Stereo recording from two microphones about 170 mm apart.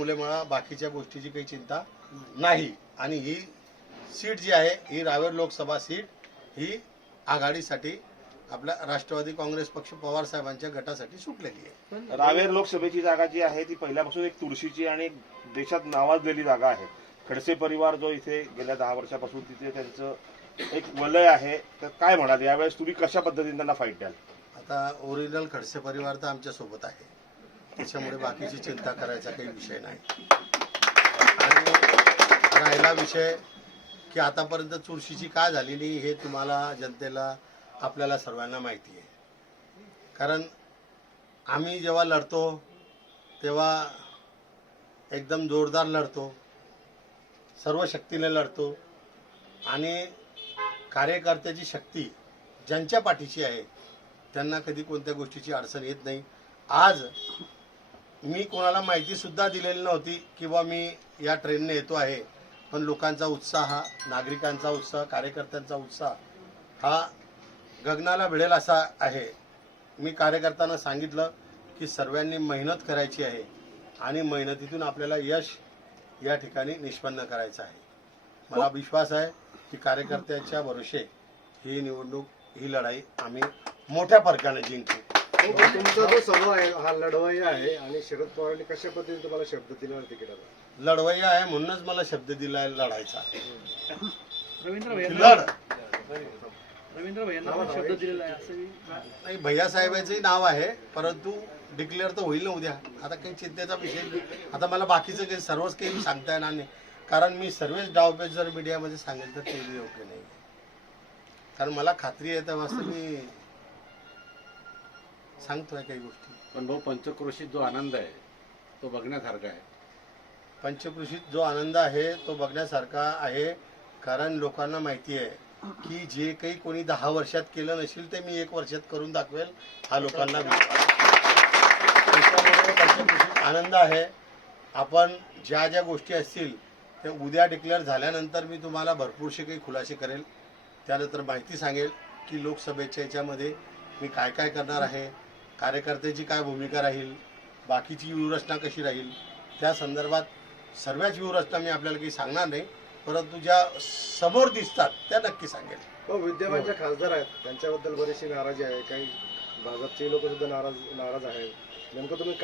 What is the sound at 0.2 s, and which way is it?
A man's voice, 10° left (ahead or behind).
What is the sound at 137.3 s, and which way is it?
Speech, 15° left (ahead or behind).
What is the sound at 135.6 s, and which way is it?
Speech, 10° left (ahead or behind).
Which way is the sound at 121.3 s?
10° left (ahead or behind).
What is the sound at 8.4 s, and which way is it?
A man's voice, 5° left (ahead or behind).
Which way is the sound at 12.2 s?
30° right (ahead or behind).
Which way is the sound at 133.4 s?
10° left (ahead or behind).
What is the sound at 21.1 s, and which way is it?
A man's voice, 25° right (ahead or behind).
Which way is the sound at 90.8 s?
15° left (ahead or behind).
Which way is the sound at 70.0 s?
15° left (ahead or behind).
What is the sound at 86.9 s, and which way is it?
Speech, 80° left.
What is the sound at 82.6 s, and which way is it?
A man's voice, 10° left (ahead or behind).